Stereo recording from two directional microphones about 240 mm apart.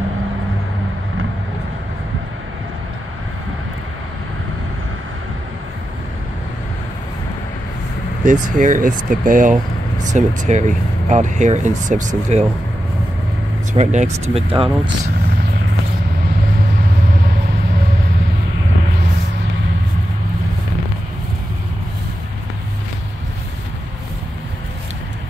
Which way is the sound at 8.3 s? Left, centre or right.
Right.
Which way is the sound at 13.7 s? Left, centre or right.
Right.